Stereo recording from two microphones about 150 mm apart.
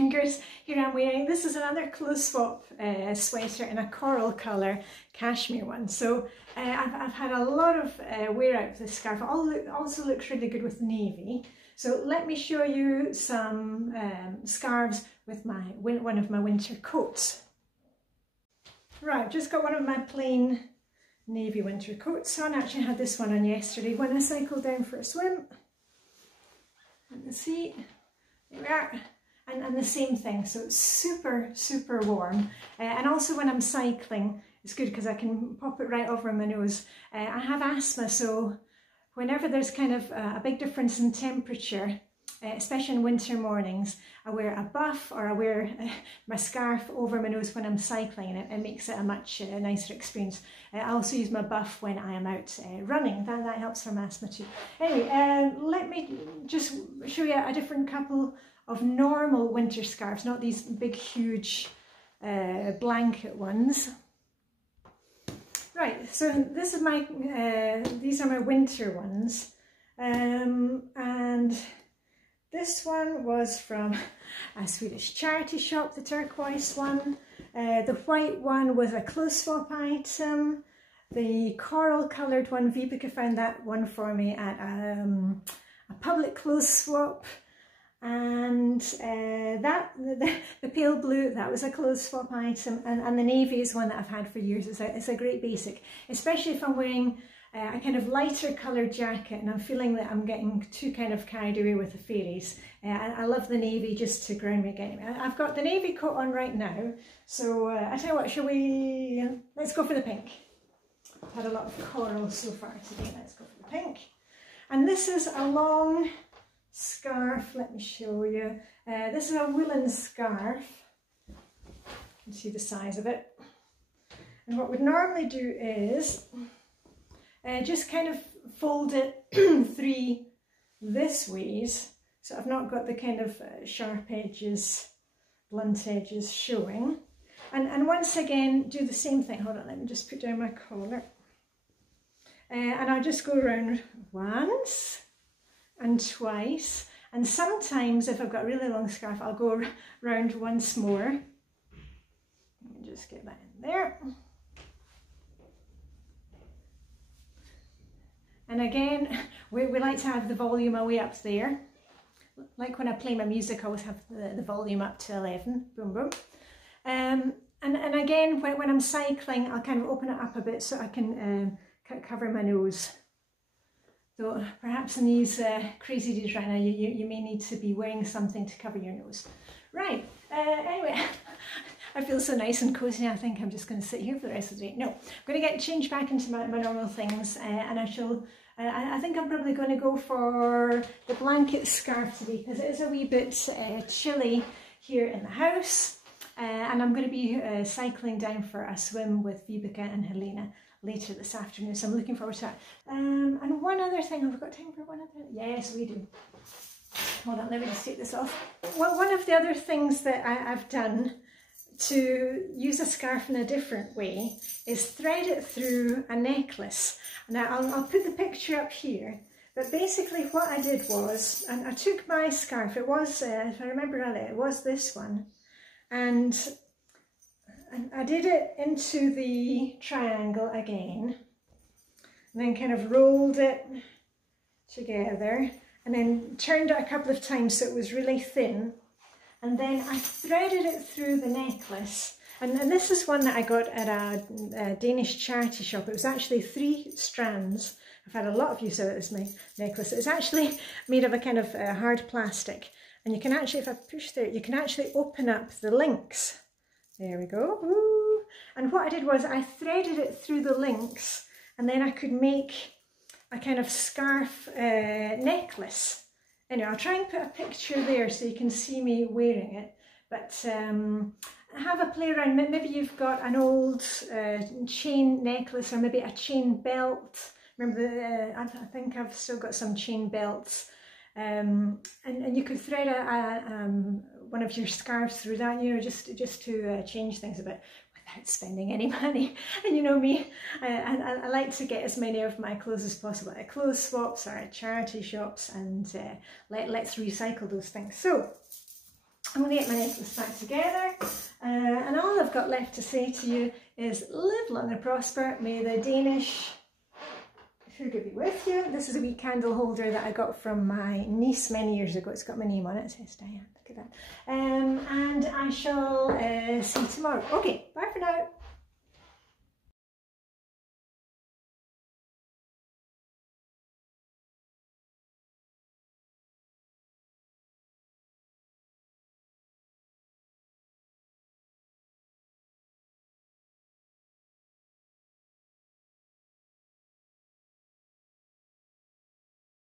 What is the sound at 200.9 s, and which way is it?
Speech, 5° left (ahead or behind).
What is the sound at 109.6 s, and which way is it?
Speech, 10° left (ahead or behind).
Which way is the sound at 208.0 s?
15° left (ahead or behind).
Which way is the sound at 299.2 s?
5° left (ahead or behind).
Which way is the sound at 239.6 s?
Centre (ahead or behind).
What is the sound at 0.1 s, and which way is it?
A woman's voice, 5° left (ahead or behind).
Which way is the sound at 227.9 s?
10° left (ahead or behind).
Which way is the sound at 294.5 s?
5° left (ahead or behind).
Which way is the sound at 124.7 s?
5° left (ahead or behind).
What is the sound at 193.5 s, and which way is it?
Speech, 20° left (ahead or behind).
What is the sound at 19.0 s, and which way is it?
A woman's voice, centre (ahead or behind).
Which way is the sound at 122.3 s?
5° left (ahead or behind).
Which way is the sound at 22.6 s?
Centre (ahead or behind).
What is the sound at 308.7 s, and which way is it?
A woman's voice, 20° left (ahead or behind).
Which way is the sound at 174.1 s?
5° left (ahead or behind).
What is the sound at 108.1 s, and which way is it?
Speech, 10° left (ahead or behind).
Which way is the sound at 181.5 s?
Centre (ahead or behind).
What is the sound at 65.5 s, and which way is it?
Speech, 10° left (ahead or behind).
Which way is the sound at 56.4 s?
10° left (ahead or behind).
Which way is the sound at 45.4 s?
5° left (ahead or behind).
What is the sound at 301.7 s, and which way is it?
A woman's voice, 15° left (ahead or behind).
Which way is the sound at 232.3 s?
5° left (ahead or behind).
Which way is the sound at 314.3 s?
10° left (ahead or behind).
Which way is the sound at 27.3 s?
5° left (ahead or behind).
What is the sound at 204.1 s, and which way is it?
Speech, 5° left (ahead or behind).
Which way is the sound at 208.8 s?
5° left (ahead or behind).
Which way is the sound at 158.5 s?
10° left (ahead or behind).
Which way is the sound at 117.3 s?
10° left (ahead or behind).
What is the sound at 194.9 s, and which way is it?
A woman's voice, 5° right (ahead or behind).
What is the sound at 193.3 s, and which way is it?
Speech, 40° left (ahead or behind).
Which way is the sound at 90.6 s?
15° left (ahead or behind).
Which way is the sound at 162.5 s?
5° left (ahead or behind).